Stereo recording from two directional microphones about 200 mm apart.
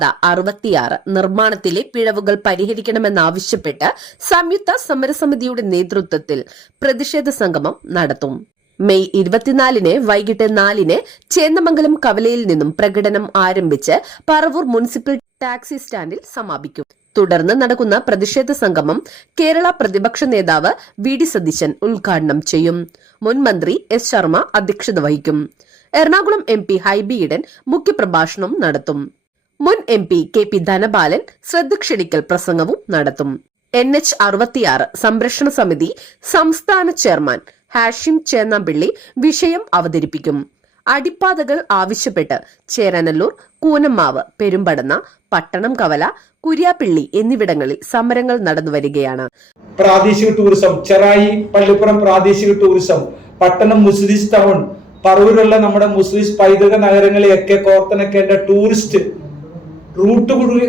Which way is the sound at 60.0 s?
Centre (ahead or behind).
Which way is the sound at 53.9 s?
Centre (ahead or behind).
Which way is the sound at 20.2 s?
15° right (ahead or behind).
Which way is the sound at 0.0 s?
25° right (ahead or behind).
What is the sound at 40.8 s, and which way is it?
Speech, 15° right (ahead or behind).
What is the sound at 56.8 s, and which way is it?
A man's voice, centre (ahead or behind).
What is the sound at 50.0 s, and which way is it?
A man's voice, centre (ahead or behind).